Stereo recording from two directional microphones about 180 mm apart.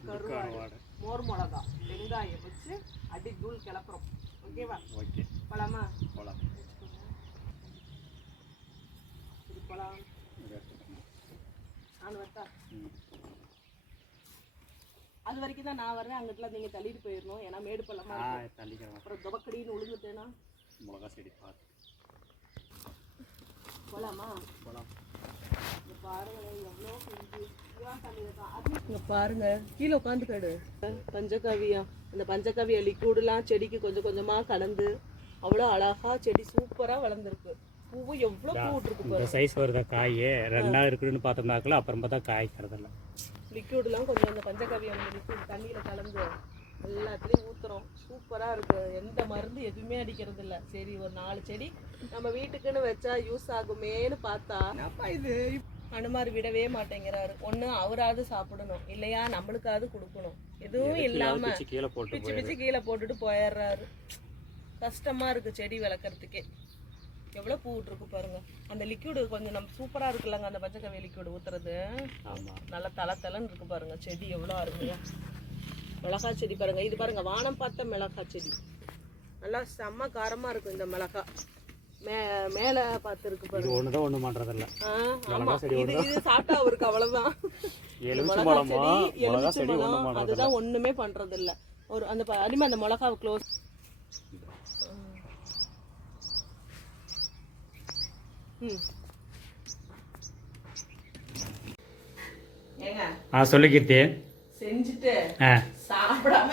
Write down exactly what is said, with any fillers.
கருவாடு, மோர் மிளகா, வெங்காயம் வச்சு அடி தூள் கிளப்புறோம். ஓகேவா? ஓகே. போலாமா? போலாம். சரி போலாம். நான் வரட்டா? அது வரைக்கும் தான் நான் வரேன். அங்கிட்டலாம் நீங்கள் தள்ளிட்டு போயிடணும். ஏன்னா மேடு பள்ளமா தள்ளிக்கிறேன். அப்புறம் துபக்கடின்னு விழுந்துட்டேன்னா மிளகா செடி பார்த்து போலாமா? போலாம். இங்கே பாருங்க எவ்வளோ இங்கே பாருங்க. கீழே உட்காந்து கேடு பஞ்சகாவியம். இந்த பஞ்சகாவிய லிக்விடெலாம் செடிக்கு கொஞ்சம் கொஞ்சமாக கலந்து அவ்வளோ அழகாக செடி சூப்பராக வளர்ந்துருக்கு. பூவு எவ்வளோ பூ விட்டுருக்கு பாருங்க. சைஸ் வருதா காய்? ரெண்டாக இருக்குதுன்னு பார்த்தோம்னாக்கல அப்புறம் பார்த்தா காய்க்கிறதில்ல. லிக்விடெலாம் கொஞ்சம் அந்த பஞ்சகாவியம் லிக்விட் தண்ணியில் கலந்து எல்லாத்துலேயும் ஊற்றுறோம். சூப்பராக இருக்குது. எந்த மருந்து எதுவுமே அடிக்கிறது இல்லை. சரி ஒரு நாலு செடி நம்ம வீட்டுக்குன்னு வச்சா யூஸ் ஆகுமேன்னு பார்த்தா இது அனுமார் விடவே மாட்டேங்கிறாரு. ஒன்று அவராவது சாப்பிடணும், இல்லையா நம்மளுக்காவது கொடுக்கணும். எதுவும் இல்லாமல் பிச்சு பிச்சு கீழே போட்டுட்டு போயிடுறாரு. கஷ்டமாக இருக்குது செடி வளர்க்குறதுக்கே. எவ்வளோ பூ விட்டுருக்கு பாருங்க. அந்த லிக்விடு கொஞ்சம் நம்ம சூப்பராக இருக்குல்லங்க. அந்த பச்சைக்கவி லிக்விடு ஊற்றுறது நல்லா தலை தலைன்னு இருக்கு பாருங்க. செடி எவ்வளோ அருமையா. மிளகா செடி பாருங்க. இது பாருங்க வானம் பார்த்த மிளகா செடி. நல்லா செம்ம காரமாக இருக்கும் இந்த மிளகா. மே மேலே பார்த்துருக்கு பாருங்க. ஒன்று தான் ஒன்றும் பண்ணுறதில்ல. ஆ ஆமாம். இது இது சாப்பிட்டா அவருக்கு அவ்வளோதான். மிளகா செடி எலுமிச்சம்பழம் அதுதான் ஒன்றுமே பண்ணுறதில்ல. ஒரு அந்த அடிமை அந்த மிளகாவை க்ளோஸ். ஆ சொல்லிக்கிட்டே செஞ்சுட்டு சாப்பிடாம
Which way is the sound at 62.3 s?
75° left (ahead or behind).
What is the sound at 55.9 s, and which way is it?
Speech, 50° left (ahead or behind).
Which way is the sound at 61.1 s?
30° left (ahead or behind).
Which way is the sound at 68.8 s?
45° left (ahead or behind).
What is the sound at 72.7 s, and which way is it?
Speech, 10° left (ahead or behind).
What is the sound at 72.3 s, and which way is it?
Speech, 25° right (ahead or behind).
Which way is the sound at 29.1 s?
60° right (ahead or behind).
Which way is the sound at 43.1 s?
45° right (ahead or behind).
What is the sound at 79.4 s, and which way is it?
Speech, centre (ahead or behind).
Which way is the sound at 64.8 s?
70° left (ahead or behind).